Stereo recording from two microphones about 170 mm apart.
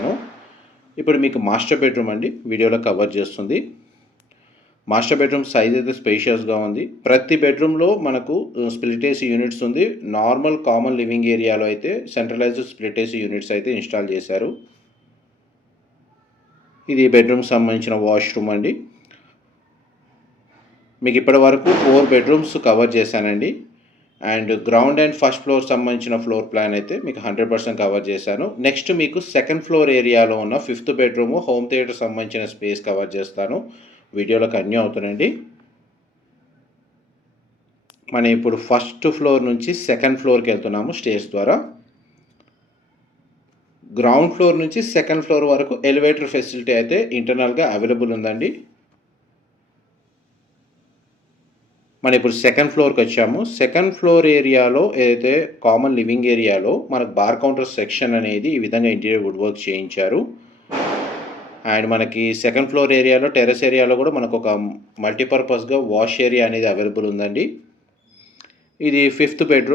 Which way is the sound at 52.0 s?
35° left (ahead or behind).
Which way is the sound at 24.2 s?
40° left (ahead or behind).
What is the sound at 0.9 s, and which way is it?
Speech, 40° left (ahead or behind).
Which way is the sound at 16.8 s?
35° left (ahead or behind).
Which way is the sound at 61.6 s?
40° left (ahead or behind).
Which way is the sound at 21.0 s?
35° left (ahead or behind).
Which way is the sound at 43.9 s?
35° left (ahead or behind).